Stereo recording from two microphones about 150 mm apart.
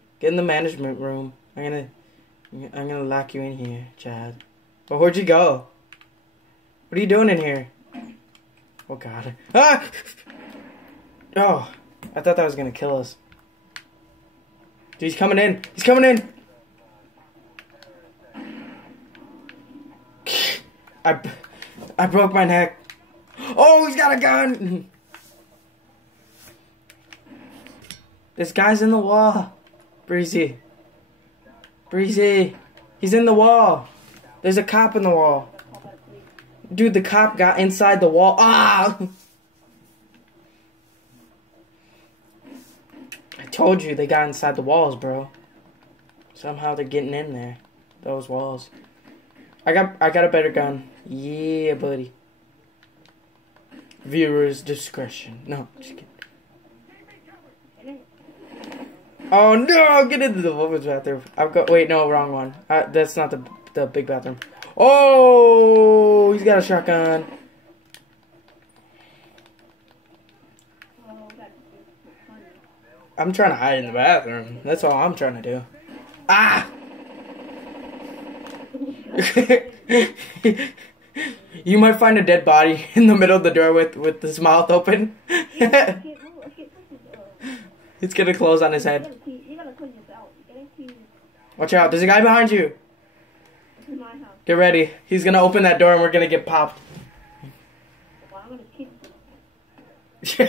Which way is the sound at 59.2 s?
55° left (ahead or behind).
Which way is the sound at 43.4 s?
60° left (ahead or behind).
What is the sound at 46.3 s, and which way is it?
Speech, 60° left (ahead or behind).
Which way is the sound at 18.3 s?
15° right (ahead or behind).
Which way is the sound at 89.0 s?
15° right (ahead or behind).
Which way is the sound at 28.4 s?
55° left (ahead or behind).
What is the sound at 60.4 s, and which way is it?
Speech, 60° left (ahead or behind).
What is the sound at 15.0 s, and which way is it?
Speech, 60° left (ahead or behind).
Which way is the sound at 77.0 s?
15° right (ahead or behind).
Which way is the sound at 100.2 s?
55° left (ahead or behind).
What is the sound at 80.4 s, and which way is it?
Speech, 55° left (ahead or behind).